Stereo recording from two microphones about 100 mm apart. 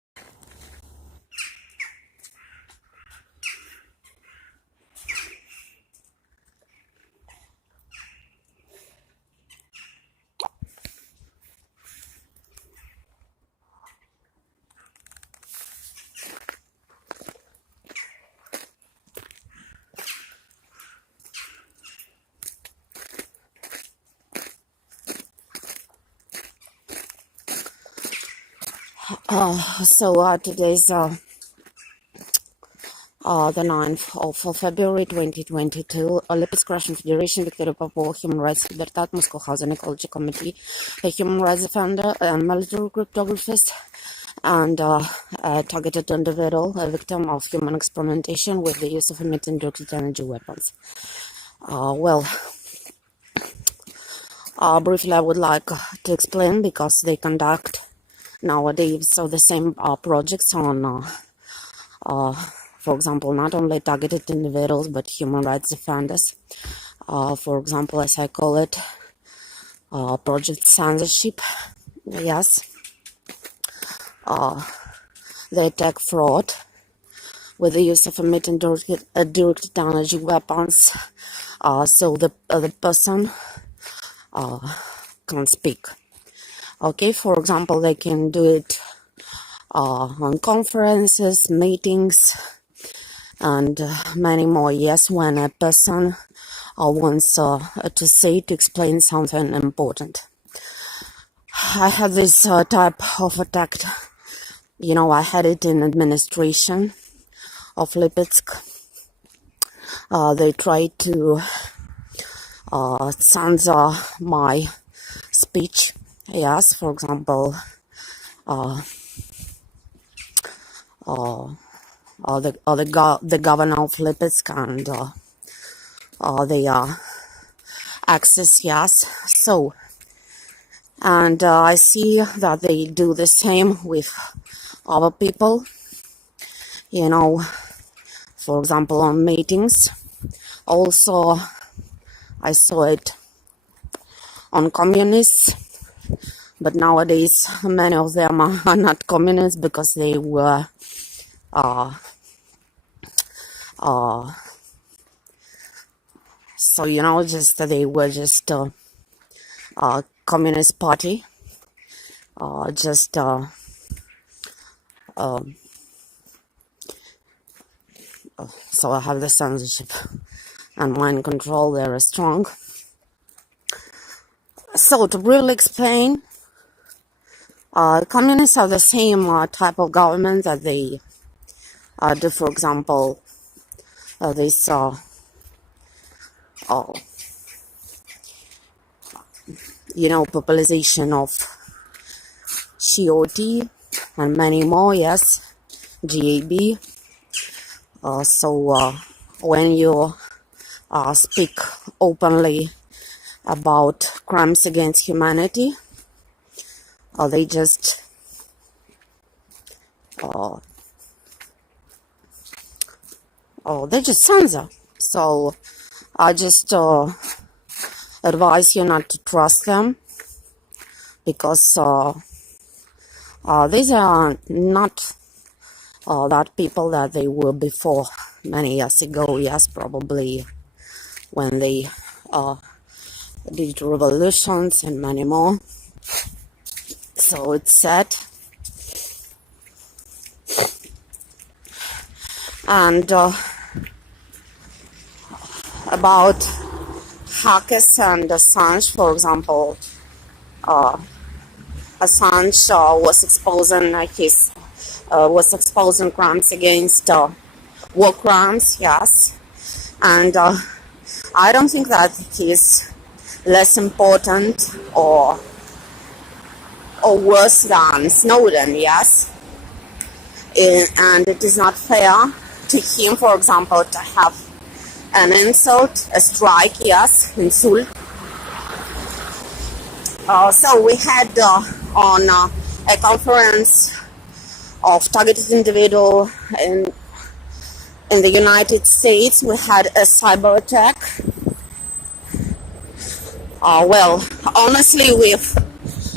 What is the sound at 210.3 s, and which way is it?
Speech, 35° left (ahead or behind).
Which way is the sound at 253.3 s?
70° left (ahead or behind).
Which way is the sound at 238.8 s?
90° left.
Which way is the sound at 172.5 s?
55° left (ahead or behind).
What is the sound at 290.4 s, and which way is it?
Speech, 90° left.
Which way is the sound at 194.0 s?
40° left (ahead or behind).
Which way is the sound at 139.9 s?
70° left (ahead or behind).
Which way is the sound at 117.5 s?
35° left (ahead or behind).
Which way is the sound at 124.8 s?
35° left (ahead or behind).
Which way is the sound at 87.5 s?
50° left (ahead or behind).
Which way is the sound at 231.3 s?
55° left (ahead or behind).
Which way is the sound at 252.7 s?
45° left (ahead or behind).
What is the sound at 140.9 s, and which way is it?
Speech, 45° left (ahead or behind).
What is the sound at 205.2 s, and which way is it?
Speech, 40° left (ahead or behind).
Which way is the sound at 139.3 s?
45° left (ahead or behind).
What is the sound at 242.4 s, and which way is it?
Speech, 60° left (ahead or behind).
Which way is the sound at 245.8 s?
50° left (ahead or behind).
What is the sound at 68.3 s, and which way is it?
A woman's voice, 60° left (ahead or behind).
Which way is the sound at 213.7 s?
45° left (ahead or behind).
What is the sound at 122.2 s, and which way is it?
Speech, 50° left (ahead or behind).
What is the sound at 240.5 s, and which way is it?
Cough, 90° left.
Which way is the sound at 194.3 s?
50° left (ahead or behind).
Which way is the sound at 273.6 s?
30° left (ahead or behind).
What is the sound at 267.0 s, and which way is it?
Speech, 40° left (ahead or behind).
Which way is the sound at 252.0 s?
60° left (ahead or behind).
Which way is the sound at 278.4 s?
10° right (ahead or behind).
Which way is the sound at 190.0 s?
35° left (ahead or behind).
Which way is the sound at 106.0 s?
50° left (ahead or behind).